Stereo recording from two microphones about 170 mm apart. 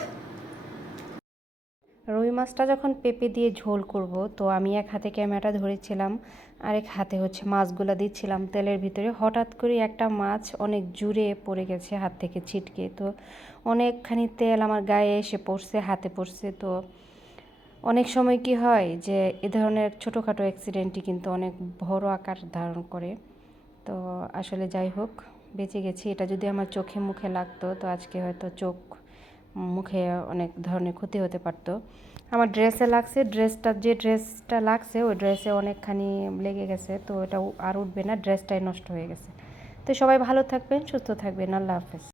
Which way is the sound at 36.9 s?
10° right (ahead or behind).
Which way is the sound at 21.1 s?
Centre (ahead or behind).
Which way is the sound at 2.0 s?
10° right (ahead or behind).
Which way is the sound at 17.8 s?
Centre (ahead or behind).